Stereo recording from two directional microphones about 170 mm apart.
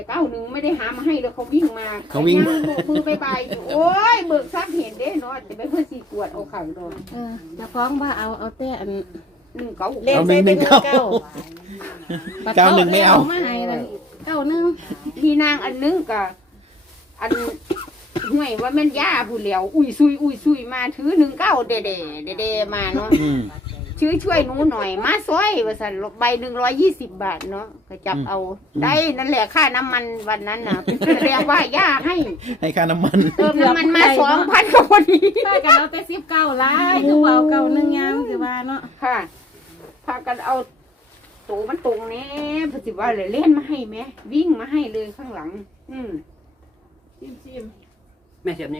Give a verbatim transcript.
เก้าหนึ่งไม่ได้หามาให้เลยเขาวิ่งมาเขาวิ่งโบกมือไปๆโอ้ยเบิกทรัพย์เห็นเด้เนาะจะไปเพื่อสี่ขวดเอาไข่โดนจะฟ้องว่าเอาเอาแต่อันหนึ่งเก้าเล่นใส่เป็นเก้าเก้าหนึ่งไม่เอามาให้เลยเก้าหนึ่งพี่นางอันนึงกับอันห่วยว่าแม่นย่าผู้เหลียวอุ้ยซุยอุ้ยซุยมาถือหนึ่งเก้าเดเดเดมาเนาะช่วยช่วยหนูหน่อยมาซอยว่าสันใบหนึ่งร้อยยี่สิบบาทเนาะก็จับเอาได้นั่นแหละค่าน้ำมันวันนั้นน่ะเรียกว่าย่าให้ให้ค่าน้ำมันเติมน้ำมันมาสองพันกว่าพอดีพากันเอาแต่สิบเก้าล้านคือเอาเก้าหนึ่งยังสิว่าเนาะค่ะพากันเอาตูมันตรงนี้พอสิว่าเลยเล่นมาให้ไหมวิ่งมาให้เลยข้างหลังอืมชิมชิมแม่เสียบนี่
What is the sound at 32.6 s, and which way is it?
Speech, 50° right (ahead or behind).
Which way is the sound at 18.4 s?
5° left (ahead or behind).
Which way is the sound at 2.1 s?
30° right (ahead or behind).